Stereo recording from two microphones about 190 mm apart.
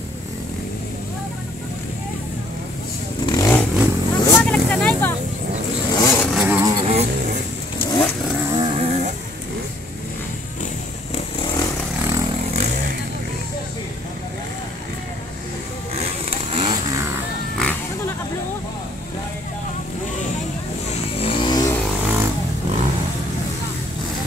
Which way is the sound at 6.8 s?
30° right (ahead or behind).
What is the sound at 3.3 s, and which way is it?
Vehicle, 20° left (ahead or behind).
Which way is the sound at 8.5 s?
30° right (ahead or behind).